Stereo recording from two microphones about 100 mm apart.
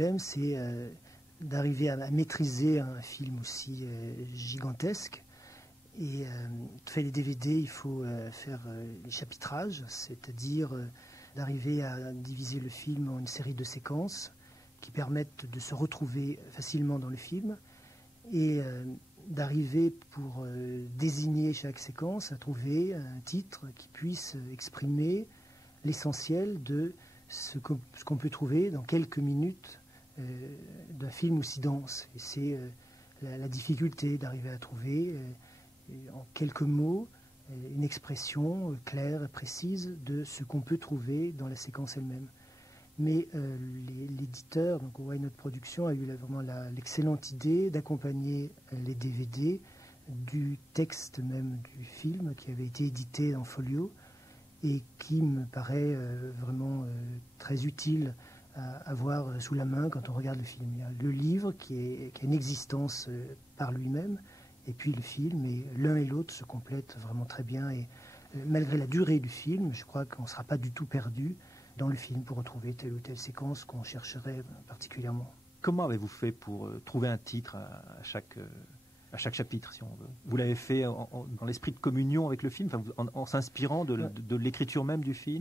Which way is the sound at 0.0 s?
30° left (ahead or behind).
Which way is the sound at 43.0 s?
35° left (ahead or behind).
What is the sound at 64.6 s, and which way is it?
Speech, 35° left (ahead or behind).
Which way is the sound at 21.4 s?
30° left (ahead or behind).